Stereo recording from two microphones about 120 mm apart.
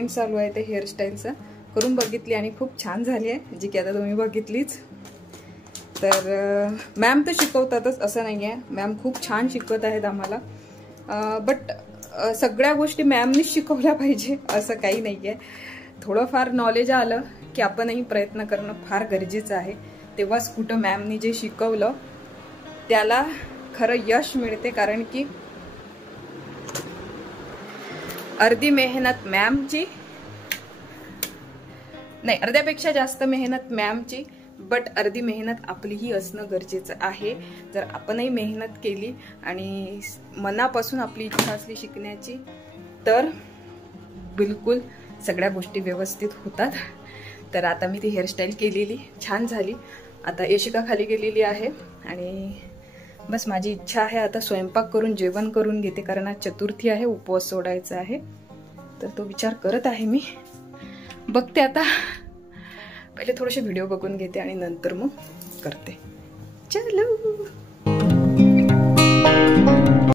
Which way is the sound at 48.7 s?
10° left (ahead or behind).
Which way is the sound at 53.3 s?
25° left (ahead or behind).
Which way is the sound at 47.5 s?
20° left (ahead or behind).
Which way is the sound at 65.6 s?
10° left (ahead or behind).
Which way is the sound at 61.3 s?
5° left (ahead or behind).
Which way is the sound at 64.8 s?
25° left (ahead or behind).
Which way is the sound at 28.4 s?
10° left (ahead or behind).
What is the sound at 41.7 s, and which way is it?
A woman's voice, 15° left (ahead or behind).